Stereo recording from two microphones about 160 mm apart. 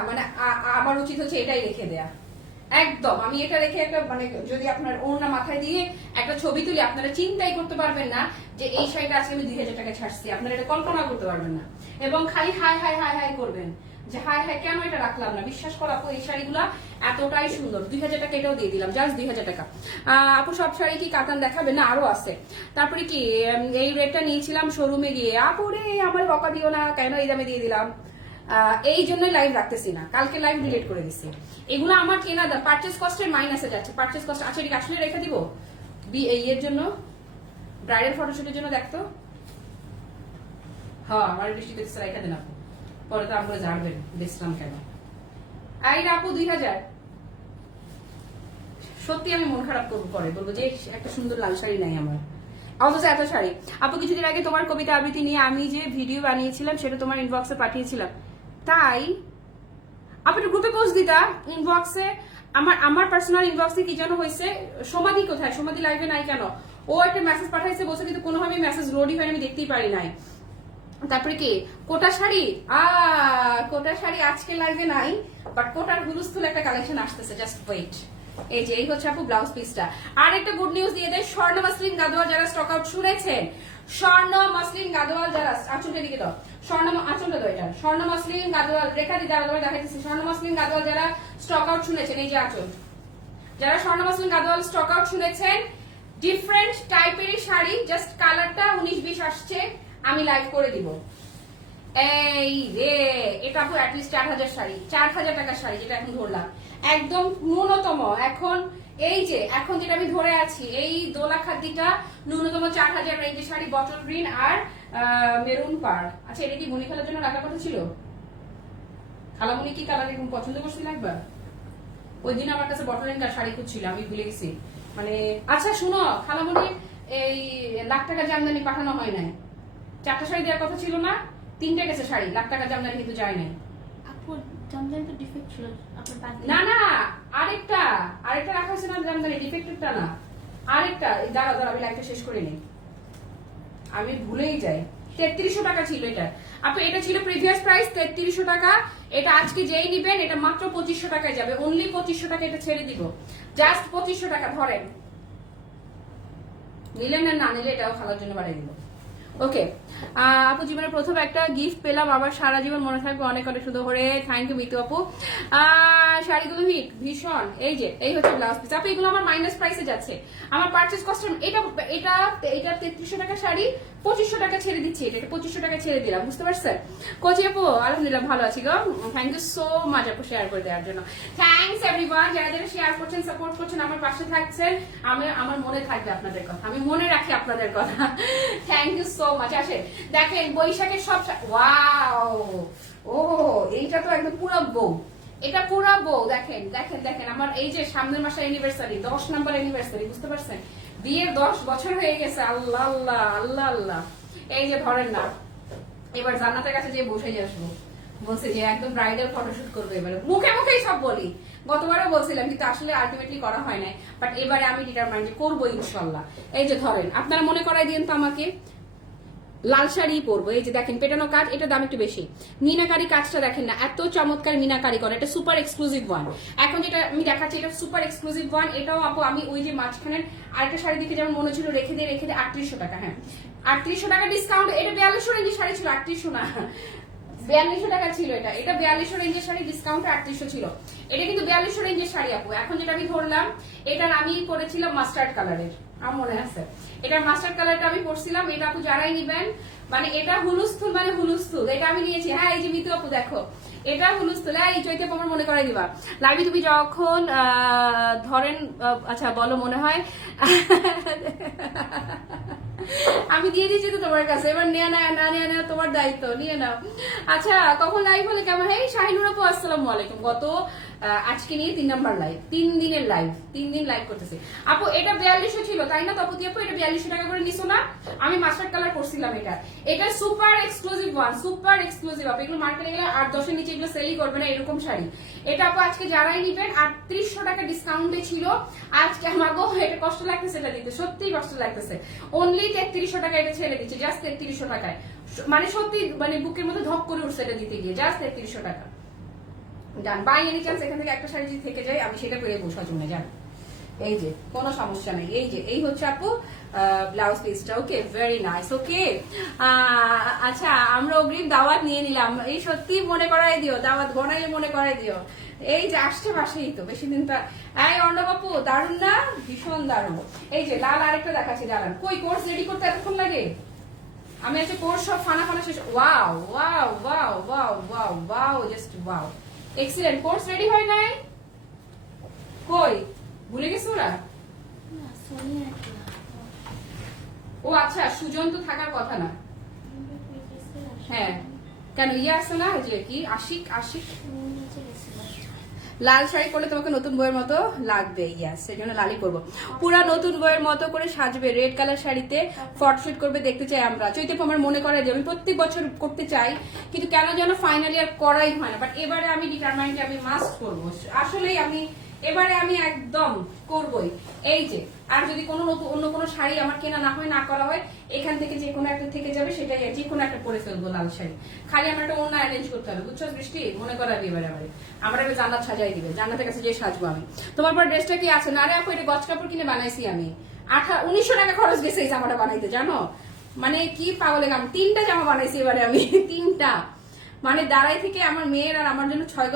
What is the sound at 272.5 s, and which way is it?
A man's voice, 20° left (ahead or behind).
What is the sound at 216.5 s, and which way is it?
A woman's voice, 25° left (ahead or behind).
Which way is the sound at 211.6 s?
20° left (ahead or behind).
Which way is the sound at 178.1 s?
20° left (ahead or behind).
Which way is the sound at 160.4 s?
20° left (ahead or behind).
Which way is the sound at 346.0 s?
20° left (ahead or behind).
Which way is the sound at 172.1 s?
20° left (ahead or behind).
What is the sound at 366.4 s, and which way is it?
A woman's voice, 25° left (ahead or behind).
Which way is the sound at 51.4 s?
25° left (ahead or behind).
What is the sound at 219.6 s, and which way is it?
A woman's voice, 25° left (ahead or behind).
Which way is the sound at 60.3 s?
20° left (ahead or behind).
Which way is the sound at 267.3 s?
20° left (ahead or behind).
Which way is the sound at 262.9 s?
20° left (ahead or behind).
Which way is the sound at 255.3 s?
20° left (ahead or behind).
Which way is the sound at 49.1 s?
15° left (ahead or behind).